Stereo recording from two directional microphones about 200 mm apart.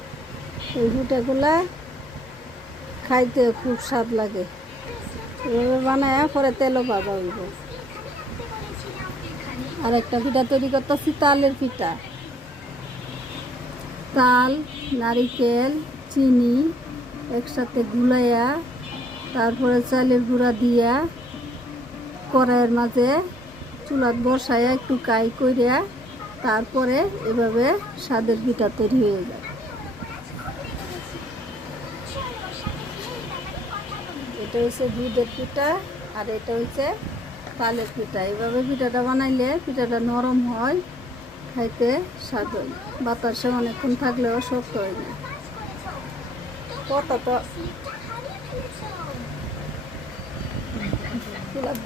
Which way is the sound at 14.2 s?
5° right (ahead or behind).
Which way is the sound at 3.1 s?
20° right (ahead or behind).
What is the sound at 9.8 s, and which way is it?
Speech, 25° right (ahead or behind).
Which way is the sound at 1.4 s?
20° right (ahead or behind).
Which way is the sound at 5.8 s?
20° right (ahead or behind).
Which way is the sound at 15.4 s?
25° right (ahead or behind).